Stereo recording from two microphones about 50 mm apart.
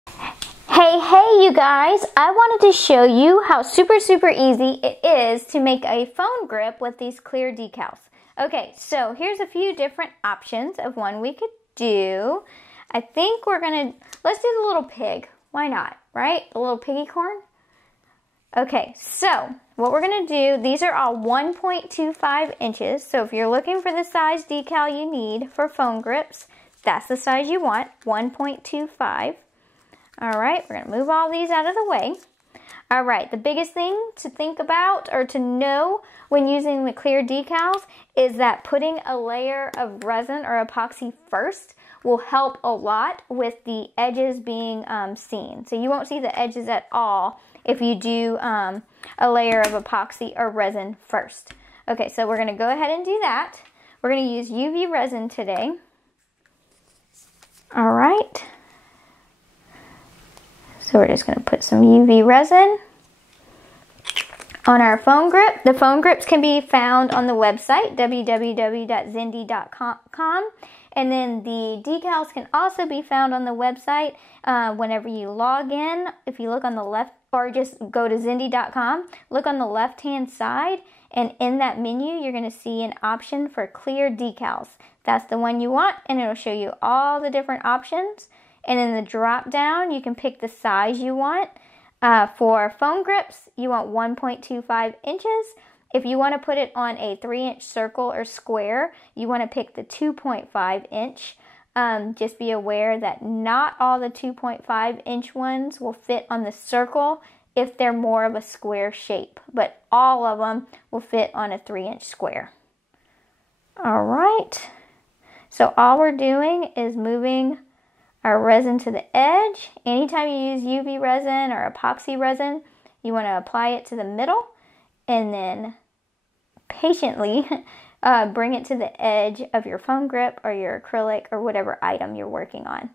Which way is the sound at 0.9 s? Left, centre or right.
Centre.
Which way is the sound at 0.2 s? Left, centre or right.
Centre.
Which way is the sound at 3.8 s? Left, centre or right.
Centre.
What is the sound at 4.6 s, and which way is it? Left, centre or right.
Speech, left.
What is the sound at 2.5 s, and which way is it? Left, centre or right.
A woman's voice, right.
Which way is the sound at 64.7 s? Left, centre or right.
Left.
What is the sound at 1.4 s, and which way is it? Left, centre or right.
A woman's voice, centre.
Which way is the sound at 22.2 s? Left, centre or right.
Left.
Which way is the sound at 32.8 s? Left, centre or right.
Left.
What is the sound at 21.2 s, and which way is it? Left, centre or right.
Speech, left.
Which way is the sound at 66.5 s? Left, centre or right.
Left.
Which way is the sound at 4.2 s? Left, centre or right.
Left.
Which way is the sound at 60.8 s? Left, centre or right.
Left.